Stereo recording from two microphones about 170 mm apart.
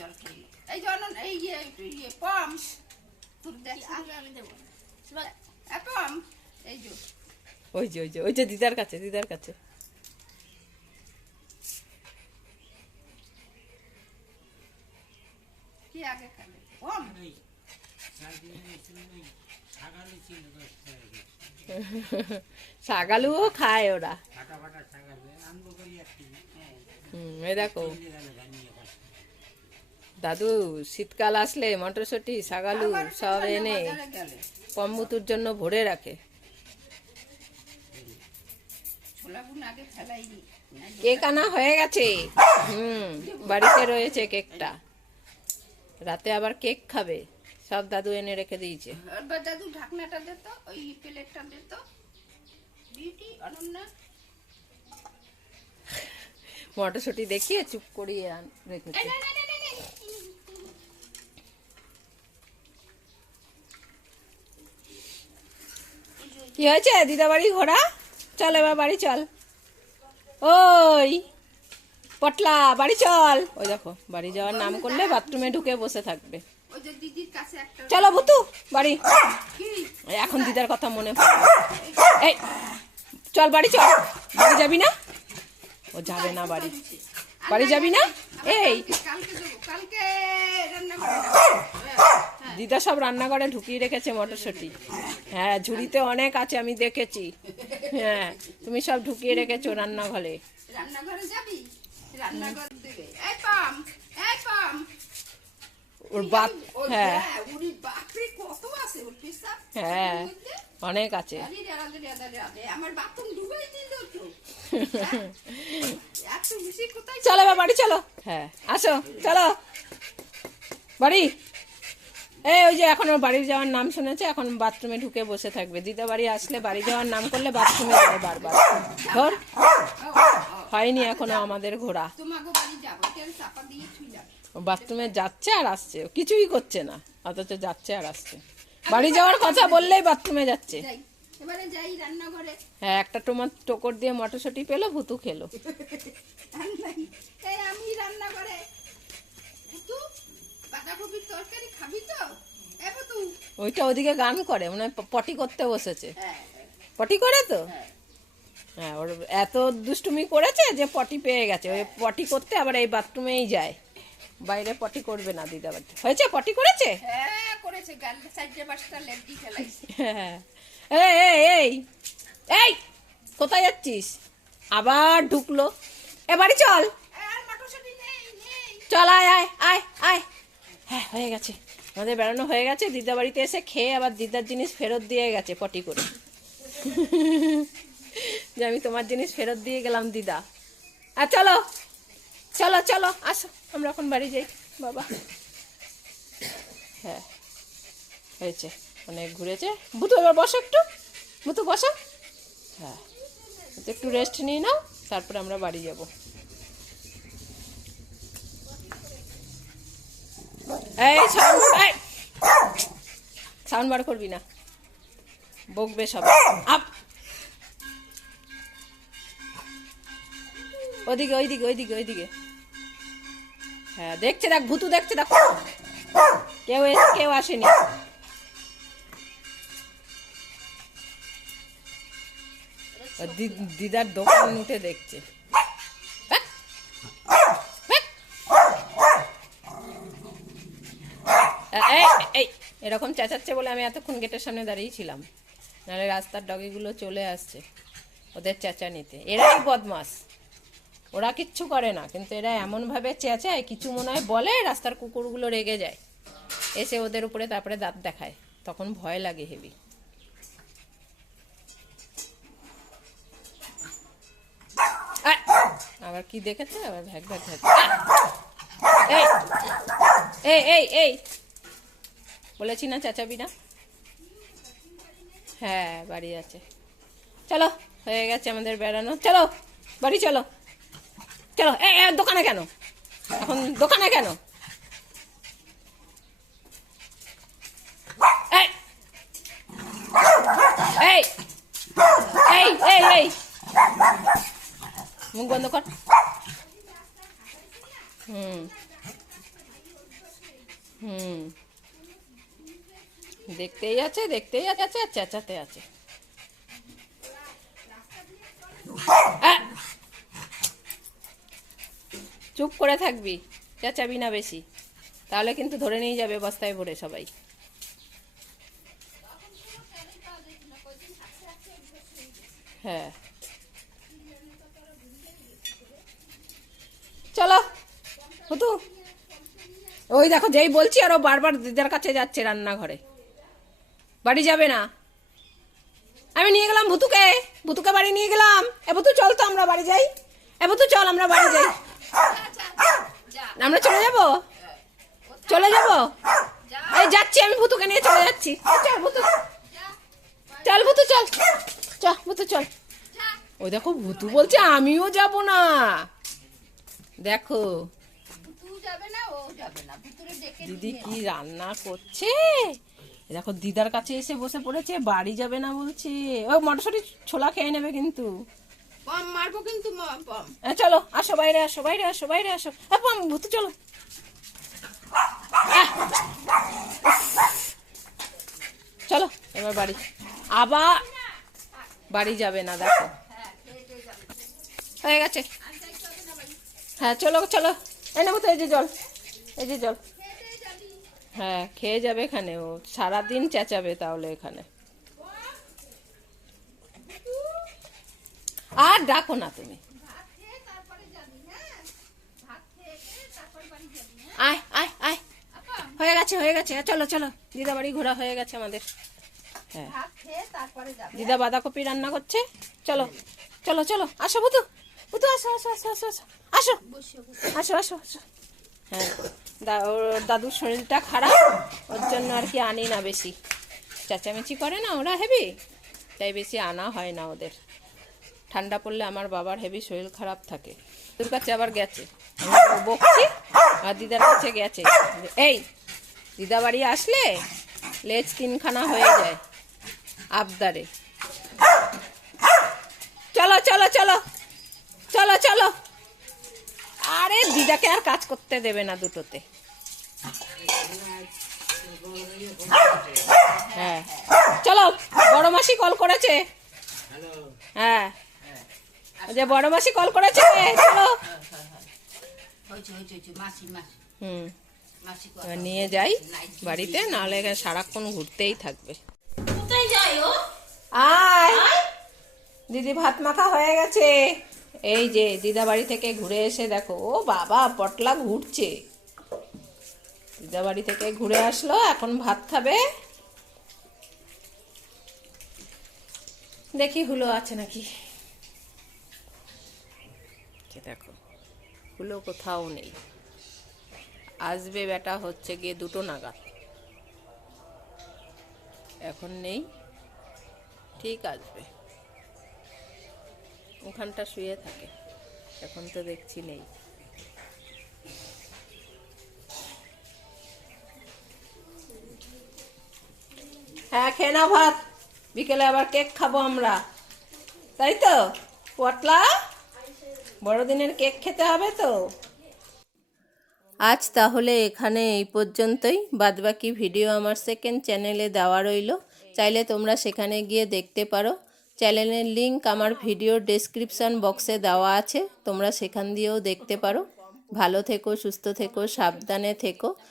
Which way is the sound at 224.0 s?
Centre (ahead or behind).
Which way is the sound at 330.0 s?
20° left (ahead or behind).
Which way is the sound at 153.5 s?
Centre (ahead or behind).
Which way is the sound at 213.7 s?
Centre (ahead or behind).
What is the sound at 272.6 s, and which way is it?
Speech, centre (ahead or behind).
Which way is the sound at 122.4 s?
Centre (ahead or behind).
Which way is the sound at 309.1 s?
Centre (ahead or behind).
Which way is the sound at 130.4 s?
Centre (ahead or behind).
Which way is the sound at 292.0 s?
Centre (ahead or behind).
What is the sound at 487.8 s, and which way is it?
A woman's voice, centre (ahead or behind).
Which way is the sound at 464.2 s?
5° left (ahead or behind).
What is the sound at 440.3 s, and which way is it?
Dog, centre (ahead or behind).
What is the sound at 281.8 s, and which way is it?
A woman's voice, 5° left (ahead or behind).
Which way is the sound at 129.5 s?
20° right (ahead or behind).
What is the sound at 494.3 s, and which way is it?
A woman's voice, centre (ahead or behind).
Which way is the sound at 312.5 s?
5° left (ahead or behind).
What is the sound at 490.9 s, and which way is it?
A woman's voice, 5° left (ahead or behind).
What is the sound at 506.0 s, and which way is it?
Speech, 15° left (ahead or behind).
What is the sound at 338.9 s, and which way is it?
Speech, 15° right (ahead or behind).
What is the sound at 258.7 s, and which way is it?
Speech, centre (ahead or behind).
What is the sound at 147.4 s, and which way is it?
A child's voice, 20° right (ahead or behind).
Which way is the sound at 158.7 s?
Centre (ahead or behind).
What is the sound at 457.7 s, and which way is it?
Speech, centre (ahead or behind).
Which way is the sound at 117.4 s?
Centre (ahead or behind).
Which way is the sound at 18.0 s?
Centre (ahead or behind).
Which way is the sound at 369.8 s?
Centre (ahead or behind).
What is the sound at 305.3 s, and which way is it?
Speech, centre (ahead or behind).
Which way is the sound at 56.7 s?
Centre (ahead or behind).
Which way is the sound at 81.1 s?
20° right (ahead or behind).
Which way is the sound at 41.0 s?
Centre (ahead or behind).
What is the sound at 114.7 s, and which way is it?
Speech, centre (ahead or behind).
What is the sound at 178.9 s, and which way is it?
Speech, centre (ahead or behind).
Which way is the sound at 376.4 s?
20° left (ahead or behind).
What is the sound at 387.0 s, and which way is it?
A woman's voice, centre (ahead or behind).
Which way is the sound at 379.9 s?
40° left (ahead or behind).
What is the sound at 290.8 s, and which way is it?
Dog, centre (ahead or behind).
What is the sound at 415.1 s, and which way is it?
Speech, 20° left (ahead or behind).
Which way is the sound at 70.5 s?
Centre (ahead or behind).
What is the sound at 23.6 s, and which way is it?
Speech, centre (ahead or behind).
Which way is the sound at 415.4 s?
20° left (ahead or behind).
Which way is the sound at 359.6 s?
Centre (ahead or behind).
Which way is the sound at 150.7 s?
20° right (ahead or behind).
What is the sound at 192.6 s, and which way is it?
Speech, centre (ahead or behind).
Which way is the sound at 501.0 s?
Centre (ahead or behind).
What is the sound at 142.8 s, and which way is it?
Speech, centre (ahead or behind).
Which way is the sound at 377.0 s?
Centre (ahead or behind).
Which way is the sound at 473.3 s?
15° left (ahead or behind).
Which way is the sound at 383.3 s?
Centre (ahead or behind).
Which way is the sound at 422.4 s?
Centre (ahead or behind).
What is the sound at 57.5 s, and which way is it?
A woman's voice, 15° left (ahead or behind).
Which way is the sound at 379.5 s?
15° left (ahead or behind).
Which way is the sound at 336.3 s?
Centre (ahead or behind).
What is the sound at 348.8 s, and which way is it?
A woman's voice, 20° left (ahead or behind).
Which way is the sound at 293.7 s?
20° left (ahead or behind).